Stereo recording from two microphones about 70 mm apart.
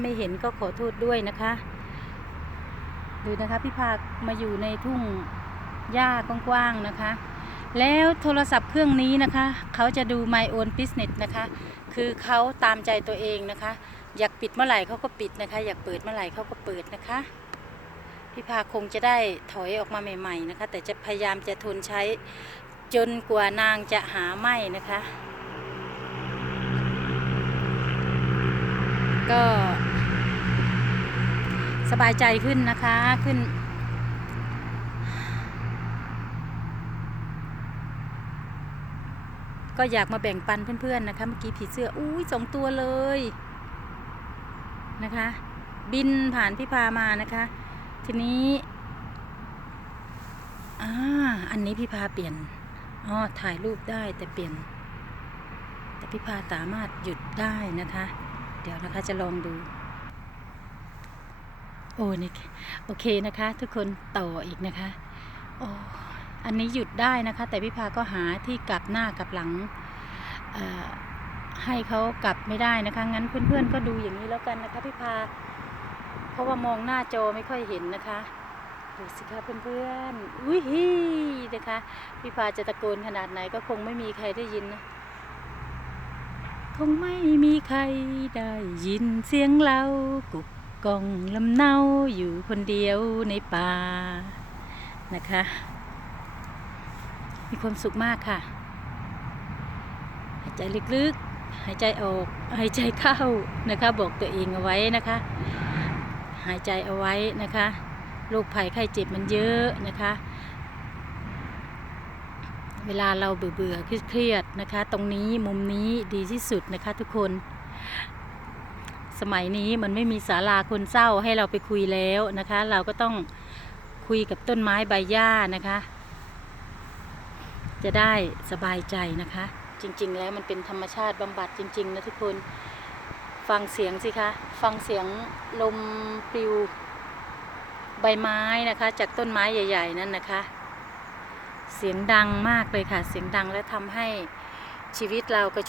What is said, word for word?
ไม่เห็นก็ขอโทษด้วยนะคะดูนะคะพี่ภาคมาอยู่ในทุ่งหญ้ากว้างๆนะคะแล้วโทรศัพท์เครื่องนี้นะคะเขาจะดู My Own Business นะคะคือเขาตามใจตัวเองนะคะอยากปิดเมื่อไหร่เขาก็ปิดนะคะอยากเปิดเมื่อไหร่เขาก็เปิดนะคะพี่ภาคคงจะได้ถอยออกมาใหม่ๆนะคะแต่จะพยายามจะทนใช้จนกว่านางจะหาไม่นะคะก็สบายใจขึ้นนะคะขึ้นก็อยากมาแบ่งปันเพื่อนๆนะคะเมื่อกี้ผีเสื้ออุ้ยสองตัวเลยนะคะบินผ่านพี่พามานะคะทีนี้อ่าอันนี้พี่พาเปลี่ยนอ๋อถ่ายรูปได้แต่เปลี่ยนแต่พี่พาสามารถหยุดได้นะคะเดี๋ยวนะคะจะลองดูโอ้นี่โอเคนะคะทุกคนต่ออีกนะคะโอ้อันนี้หยุดได้นะคะแต่พี่พาก็หาที่กลับหน้ากลับหลังให้เขากลับไม่ได้นะคะงั้นเพื่อนๆก็ดูอย่างนี้แล้วกันนะคะพี่พาเพราะว่ามองหน้าจอไม่ค่อยเห็นนะคะดูสิคะเพื่อนๆอุ้ยฮีนะคะพี่พาจะตะโกนขนาดไหนก็คงไม่มีใครได้ยินนะคงไม่มีใครได้ยินเสียงเรากุกกองลำเนาอยู่คนเดียวในป่านะคะมีความสุขมากค่ะหายใจลึกๆหายใจออกหายใจเข้านะคะบอกตัวเองเอาไว้นะคะหายใจเอาไว้นะคะโรคภัยไข้เจ็บมันเยอะนะคะเวลาเราเบื่อๆเครียดๆนะคะตรงนี้มุมนี้ดีที่สุดนะคะทุกคนสมัยนี้มันไม่มีศาลาคนเศร้าให้เราไปคุยแล้วนะคะเราก็ต้องคุยกับต้นไม้ใบหญ้านะคะจะได้สบายใจนะคะจริงๆแล้วมันเป็นธรรมชาติบำบัดจริงๆนะทุกคนฟังเสียงสิคะฟังเสียงลมปลิวใบไม้นะคะจากต้นไม้ใหญ่ๆนั่นนะคะเสียงดังมากเลยค่ะเสียงดังและทำให้ชีวิตเรากระชุ่ม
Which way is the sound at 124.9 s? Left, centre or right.
Centre.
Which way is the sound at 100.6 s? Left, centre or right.
Centre.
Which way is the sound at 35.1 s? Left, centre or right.
Centre.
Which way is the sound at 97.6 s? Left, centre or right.
Centre.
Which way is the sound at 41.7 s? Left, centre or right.
Centre.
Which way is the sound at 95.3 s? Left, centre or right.
Right.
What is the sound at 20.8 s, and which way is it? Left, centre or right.
Speech, centre.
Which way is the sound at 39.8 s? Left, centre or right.
Centre.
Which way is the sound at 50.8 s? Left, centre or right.
Centre.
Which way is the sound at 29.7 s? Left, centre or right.
Centre.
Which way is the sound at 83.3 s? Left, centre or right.
Centre.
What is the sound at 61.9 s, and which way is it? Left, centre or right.
Speech, centre.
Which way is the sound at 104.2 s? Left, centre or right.
Centre.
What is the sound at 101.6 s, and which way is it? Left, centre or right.
Speech, centre.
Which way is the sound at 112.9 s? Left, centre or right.
Centre.